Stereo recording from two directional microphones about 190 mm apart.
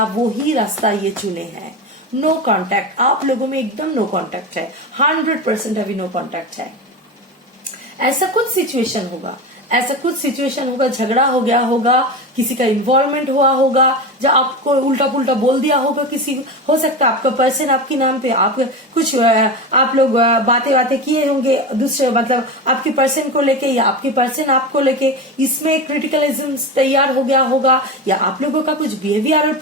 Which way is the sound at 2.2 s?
35° right (ahead or behind).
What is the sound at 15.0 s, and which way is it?
A woman's voice, 30° right (ahead or behind).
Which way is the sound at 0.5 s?
35° right (ahead or behind).